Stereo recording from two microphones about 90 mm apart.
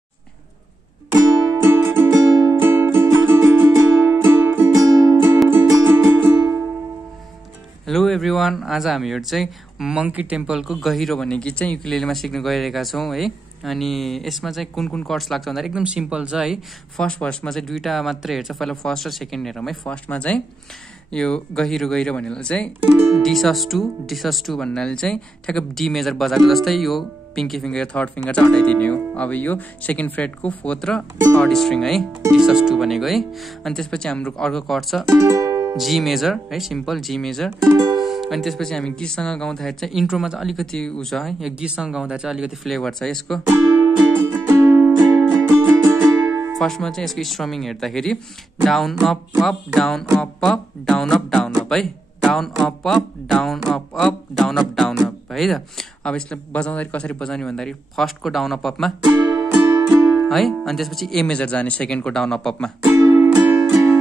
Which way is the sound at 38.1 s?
Centre (ahead or behind).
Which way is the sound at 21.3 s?
5° left (ahead or behind).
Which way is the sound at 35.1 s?
35° right (ahead or behind).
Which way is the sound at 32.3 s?
5° right (ahead or behind).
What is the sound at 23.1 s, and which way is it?
Speech, centre (ahead or behind).